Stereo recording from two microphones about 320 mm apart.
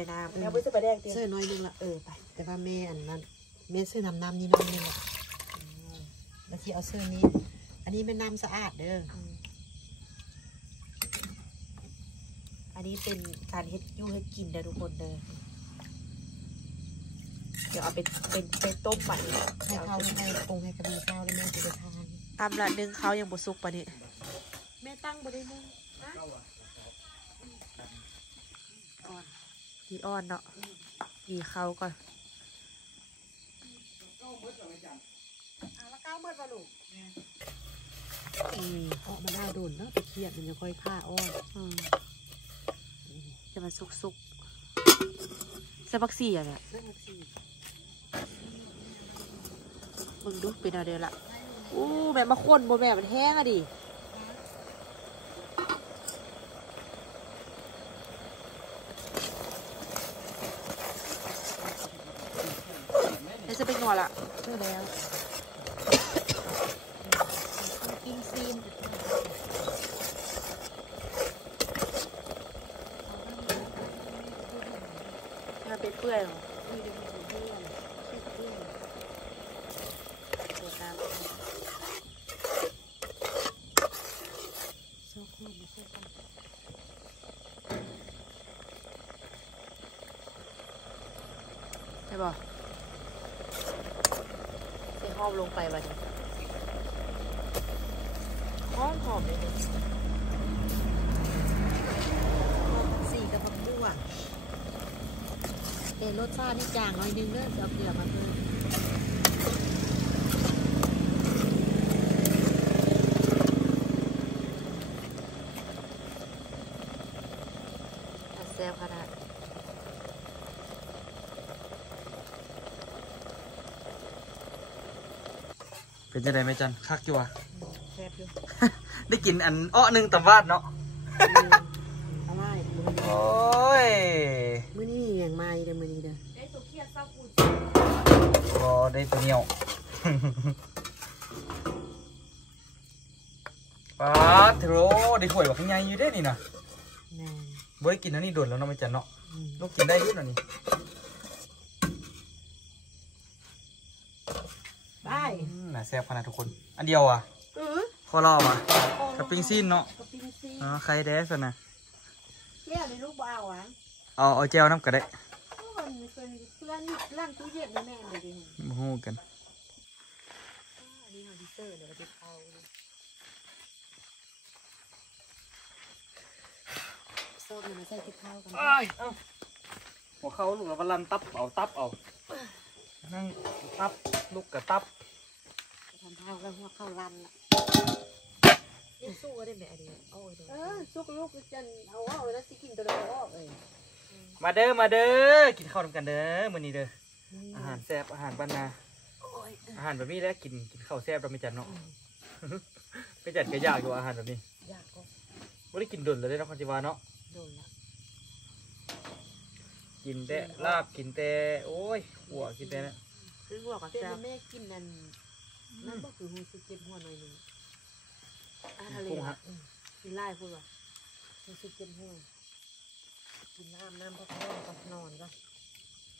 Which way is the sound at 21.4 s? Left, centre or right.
Centre.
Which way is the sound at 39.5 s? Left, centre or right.
Left.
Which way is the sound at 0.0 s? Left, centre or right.
Centre.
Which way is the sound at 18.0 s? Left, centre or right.
Centre.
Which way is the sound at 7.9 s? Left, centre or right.
Right.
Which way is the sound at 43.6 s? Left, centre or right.
Centre.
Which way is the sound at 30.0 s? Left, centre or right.
Centre.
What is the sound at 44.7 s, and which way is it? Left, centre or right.
Music, centre.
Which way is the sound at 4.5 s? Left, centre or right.
Centre.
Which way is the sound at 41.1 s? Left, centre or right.
Centre.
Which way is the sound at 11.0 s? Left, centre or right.
Centre.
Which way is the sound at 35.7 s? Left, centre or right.
Centre.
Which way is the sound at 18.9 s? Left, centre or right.
Centre.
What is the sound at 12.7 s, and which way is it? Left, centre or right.
Speech, centre.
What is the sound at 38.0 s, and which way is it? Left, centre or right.
Speech, centre.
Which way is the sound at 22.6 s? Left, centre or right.
Centre.